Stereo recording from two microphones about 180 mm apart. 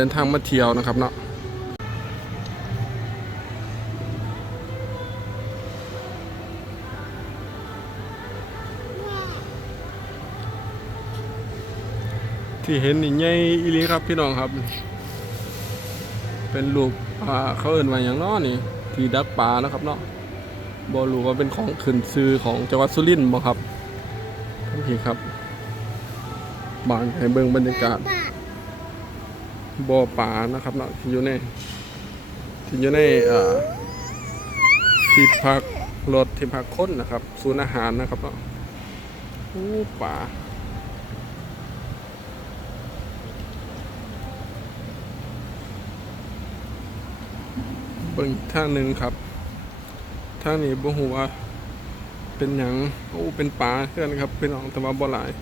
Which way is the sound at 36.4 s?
10° right (ahead or behind).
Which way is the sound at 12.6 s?
5° right (ahead or behind).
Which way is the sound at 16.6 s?
10° right (ahead or behind).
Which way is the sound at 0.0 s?
30° right (ahead or behind).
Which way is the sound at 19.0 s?
30° right (ahead or behind).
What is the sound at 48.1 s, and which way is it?
Speech, 15° right (ahead or behind).